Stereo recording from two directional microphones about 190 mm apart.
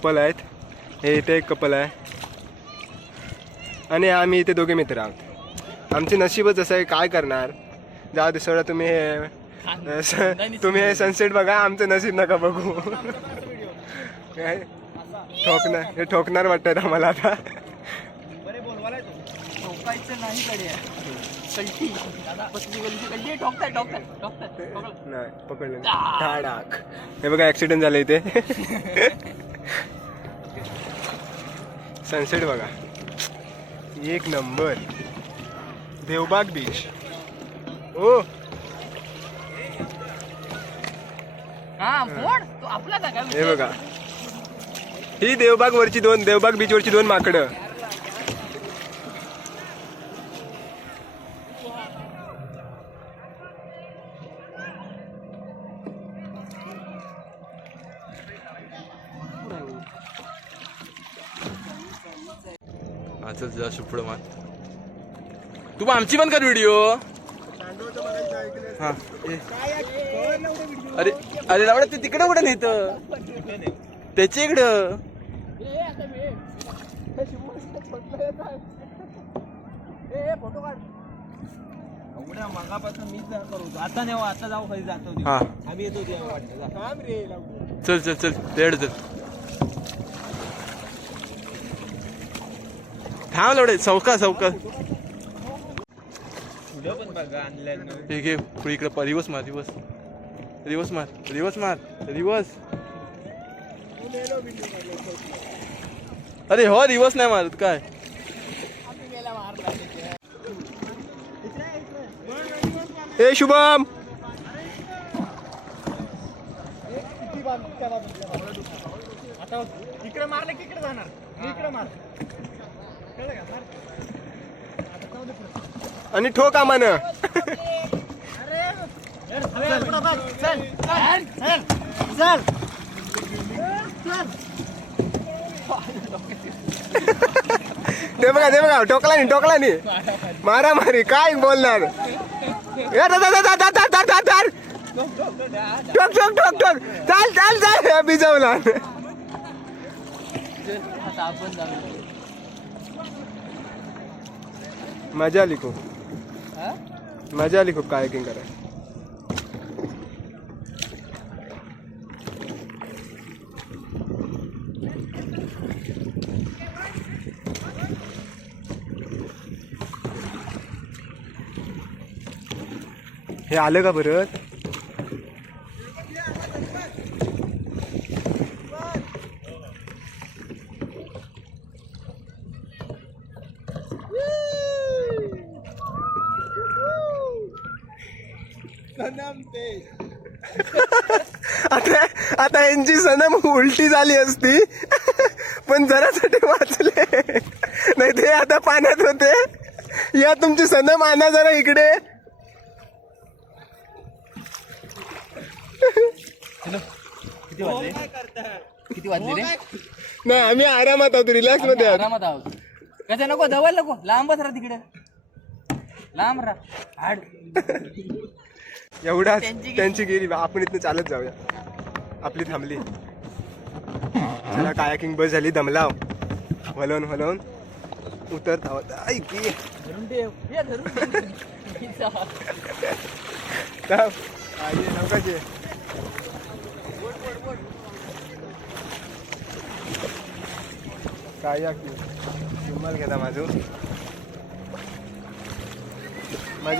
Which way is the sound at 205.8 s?
25° left (ahead or behind).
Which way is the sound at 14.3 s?
Centre (ahead or behind).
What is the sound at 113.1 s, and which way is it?
Speech, centre (ahead or behind).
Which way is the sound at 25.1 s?
15° left (ahead or behind).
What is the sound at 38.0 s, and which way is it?
Speech, 10° left (ahead or behind).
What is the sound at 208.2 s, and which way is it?
A man's voice, 35° left (ahead or behind).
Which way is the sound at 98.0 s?
5° left (ahead or behind).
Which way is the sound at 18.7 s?
60° left (ahead or behind).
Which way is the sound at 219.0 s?
5° left (ahead or behind).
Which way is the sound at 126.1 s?
5° left (ahead or behind).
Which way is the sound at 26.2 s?
20° left (ahead or behind).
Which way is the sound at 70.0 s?
45° right (ahead or behind).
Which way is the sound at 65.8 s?
10° left (ahead or behind).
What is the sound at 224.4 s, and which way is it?
Speech, centre (ahead or behind).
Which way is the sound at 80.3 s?
25° left (ahead or behind).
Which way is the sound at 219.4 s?
5° right (ahead or behind).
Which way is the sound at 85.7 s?
40° right (ahead or behind).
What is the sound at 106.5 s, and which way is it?
Speech, 5° left (ahead or behind).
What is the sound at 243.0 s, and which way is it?
Speech, 15° right (ahead or behind).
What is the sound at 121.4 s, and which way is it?
Speech, 60° left (ahead or behind).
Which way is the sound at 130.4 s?
Centre (ahead or behind).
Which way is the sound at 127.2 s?
5° left (ahead or behind).